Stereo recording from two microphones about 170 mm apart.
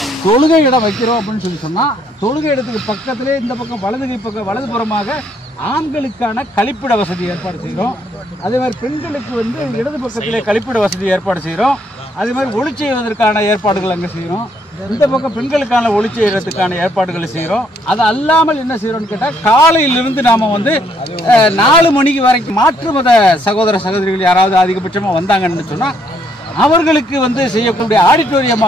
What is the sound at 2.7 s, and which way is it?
Speech, 5° left (ahead or behind).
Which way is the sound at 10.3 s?
5° right (ahead or behind).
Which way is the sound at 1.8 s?
25° left (ahead or behind).